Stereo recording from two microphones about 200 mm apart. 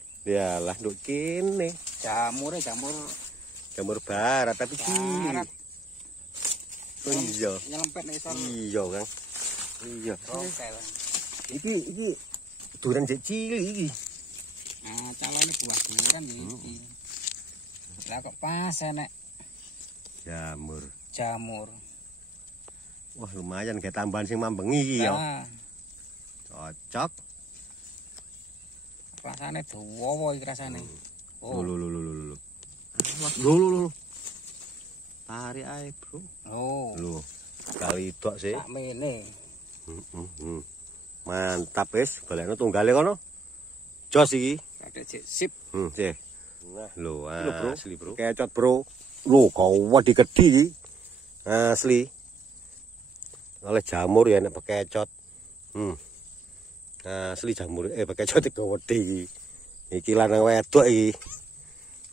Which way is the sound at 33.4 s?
5° left (ahead or behind).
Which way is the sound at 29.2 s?
35° left (ahead or behind).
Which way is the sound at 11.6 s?
20° right (ahead or behind).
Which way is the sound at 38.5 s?
25° left (ahead or behind).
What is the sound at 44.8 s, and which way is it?
Speech, 45° left (ahead or behind).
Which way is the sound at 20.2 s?
10° left (ahead or behind).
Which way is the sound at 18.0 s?
40° left (ahead or behind).